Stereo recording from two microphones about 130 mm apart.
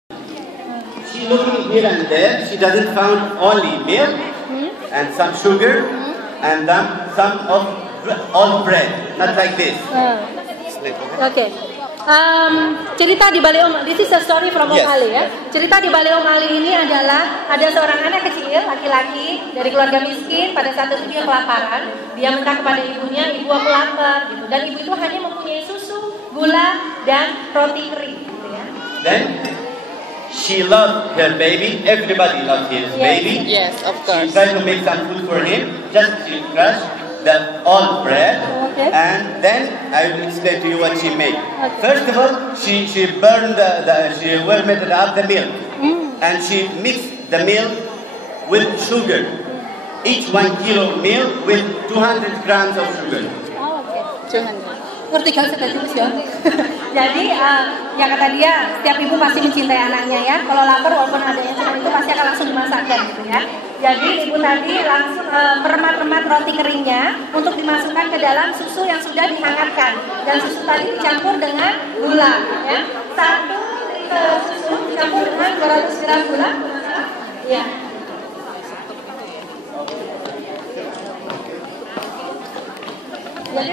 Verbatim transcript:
She looking here and there. She doesn't found only milk mm-hmm. and some sugar mm-hmm. and then some of all bread, not like this. Uh, okay. Um, cerita di balik Om, this is a story from Om yes. Ali ya. Cerita di balik Om Ali ini adalah ada seorang anak kecil laki-laki dari keluarga miskin. Pada saat itu dia kelaparan, dia minta kepada ibunya, ibu aku lapar gitu. Dan ibu itu hanya mempunyai susu, gula dan roti kering gitu ya. Then she loved her baby. Everybody loves his yes. baby. Yes, of course. She tried to make some food for him. Just she crushed the all bread, okay. and then I will explain to you what she made. Okay. First of all, she she burned the, the she well made up the milk, mm. and she mixed the milk with sugar. Each one kilo milk with two hundred grams of sugar. Oh, okay. two hundred. Vertikal sekali terus ya. Jadi uh, ya kata dia, setiap ibu pasti mencintai anaknya ya. Kalau lapar walaupun ada yang sedang itu pasti akan langsung dimasakkan gitu ya. Jadi ibu tadi langsung uh, meremat-remat roti keringnya untuk dimasukkan ke dalam susu yang sudah dihangatkan. Dan susu tadi dicampur dengan gula ya. Satu liter susu dicampur dengan dua ratus gram gula. Ya. Jadi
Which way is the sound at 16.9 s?
25° right (ahead or behind).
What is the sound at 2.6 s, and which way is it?
A woman's voice, 15° right (ahead or behind).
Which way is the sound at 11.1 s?
30° right (ahead or behind).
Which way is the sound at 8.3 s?
20° right (ahead or behind).